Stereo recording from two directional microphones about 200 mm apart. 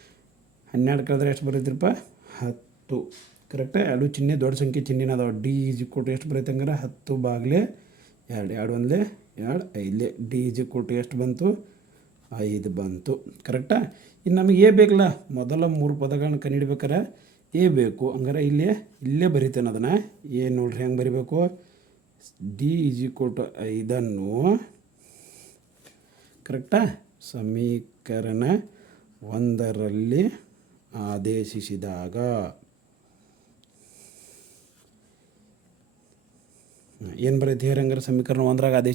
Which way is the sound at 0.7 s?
50° right (ahead or behind).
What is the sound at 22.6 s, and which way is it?
Speech, 50° right (ahead or behind).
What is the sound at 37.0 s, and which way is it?
Speech, 50° right (ahead or behind).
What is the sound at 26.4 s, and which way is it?
Speech, 50° right (ahead or behind).